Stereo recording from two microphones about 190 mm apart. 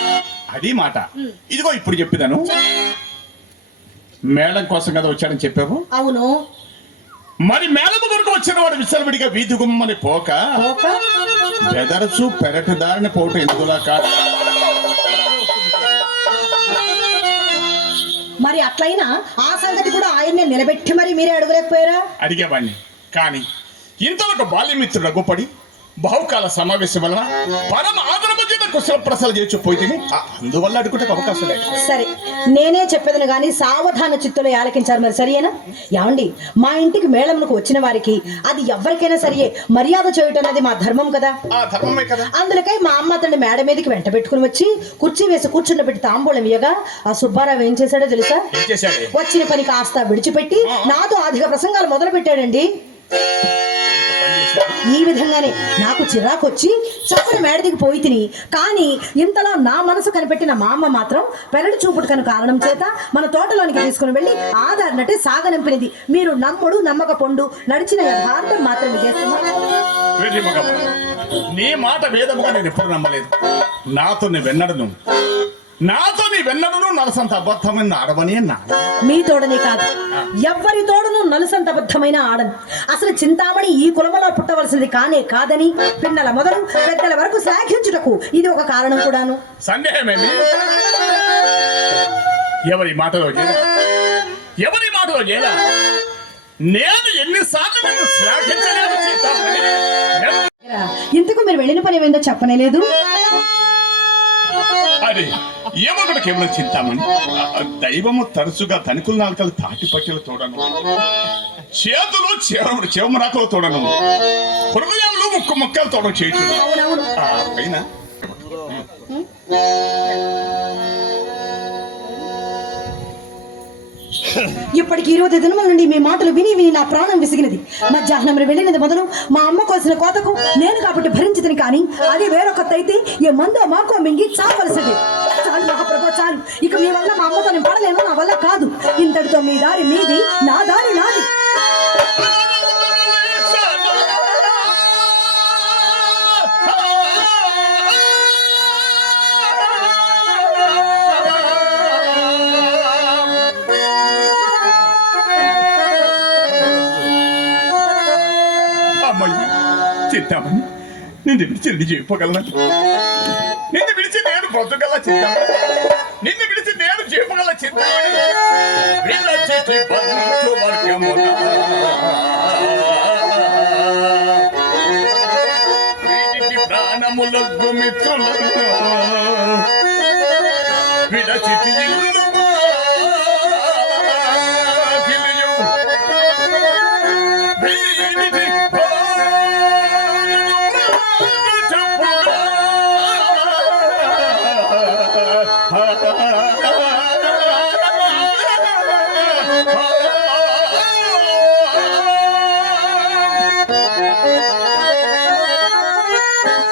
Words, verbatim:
అది మాట. ఇదిగో ఇప్పుడు చెప్పిదాను, మేళం కోసం కదా వచ్చాడని చెప్పావు. అవును. మరి మేళము కొరకు వచ్చిన వాడు విసలవిడిగా వీధి గుమ్మని పోక బెదరచు పెరటి దారిని పోట ఎందులా కాదు. మరి అట్లయినా ఆ సంగతి కూడా ఆయన్ని నిలబెట్టి మరి మీరే అడగలేకపోయారా? అడిగేవాడిని, కానీ ఇంతవరకు బాల్యమిత్రుడు అగ్గుపడి బహుకాల సమావేశం వలన పరమ ఆదరణ కుశల ప్రసాలు చేసిపోయి అందువల్ల అడుగుటే అవకాశం లేదు. సరే, నేనే చెప్పేదని కానీ సావధాన చిత్తులో ఆలకించారు మరి సరియేనా? ఏమండి, మా ఇంటికి మేళమునకు వచ్చిన వారికి అది ఎవరికైనా సరియే మర్యాద చేయటం అనేది మా ధర్మం కదా. అందులకై మా అమ్మ అతన్ని మేడ మీదకి వెంట పెట్టుకుని వచ్చి కుర్చీ వేసి కూర్చుండ పెట్టి తాంబూలం ఇయ్యగా ఆ సుబ్బారావు ఏం చేశాడో తెలుసా? వచ్చిన పని కాస్త విడిచిపెట్టి నాతో అధిక ప్రసంగాలు మొదలు పెట్టాడండి. ఈ విధంగానే నాకు చిరాకు వచ్చి చప్పని మేడదికి పోయి తిని, కానీ ఇంతలో నా మనసు కనిపెట్టిన మా అమ్మ మాత్రం పెరటి చూపుడు కను కారణం చేత మన తోటలోనికి తీసుకుని వెళ్ళి ఆధారనట్టే సాగనంపినది. మీరు నమ్ముడు నమ్మక పొండు, నడిచిన యథార్థం మాత్రం చేస్తున్నా. నీ మాట వేదముగా నేను ఎప్పుడు నమ్మలేదు. నాతో నీ వెన్నడను నాతో నీ వెన్నడను నలసంత అబద్ధమైన ఆడమని అన్నా. మీ తోడనే కాదు, ఎవ్వరి తోడను నలసంత అబద్ధమైన ఆడను. అసలు చింతామణి ఈ కులములో పుట్టవలసింది కానే కాదని పిన్నల మొదలు పెద్దల వరకు శ్లాఘించుటకు ఇది ఒక కారణం కూడాను. సందేహమేమి? ఎవరి మాటలో ఎవరి మాటలో చేయాల నేను ఎన్నిసార్లు నేను శ్లాఘించలేదు. ఇంతకు మీరు వెళ్ళిన పని ఏమైందో చెప్పనేలేదు. అరే ఏమొకటి కేవలం చింతామని దైవము తరచుగా తణుకుల నాలుకలు తాటి పట్టెలు తోడను, చేతులు చెవమరాకలు తోడను, హృదయంలో ముక్కు ముక్కలు తోడను చేయటం. పైన ఇప్పటికి ఇరవై దినముల నుండి మీ మాటలు విని విని నా ప్రాణం విసిగినది. మధ్యాహ్నం వెళ్ళినది మొదలు మా అమ్మ కోసిన కోతకు నేను కాబట్టి భరించదని, కానీ అది వేరొకత అయితే ఏ మందో మాకో మింగి చావలసింది. చాలు మహాప్రభు, చాలు. ఇక మీ వల్ల మా అమ్మతో నేను పడలేను, నా వల్ల కాదు. ఇంతటితో మీ దారి మీది, నా దారి నాది. చింతామని నిన్ను విడిచి నిన్ను చెప్పగలనా? నిన్ను విడిచి నేను బ్రతకగల చింతామని, నిన్ను విడిచి నేను చెప్పగల చింతామని. ప్రాణములకు మిత్రులను విడచితి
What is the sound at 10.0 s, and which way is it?
A man's voice, 35° right (ahead or behind).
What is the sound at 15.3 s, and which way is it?
Music, 50° left (ahead or behind).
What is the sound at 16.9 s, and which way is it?
Music, 50° left (ahead or behind).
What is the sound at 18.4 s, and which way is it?
A woman's voice, 55° left (ahead or behind).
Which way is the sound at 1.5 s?
40° right (ahead or behind).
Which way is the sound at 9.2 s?
50° left (ahead or behind).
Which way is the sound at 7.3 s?
40° right (ahead or behind).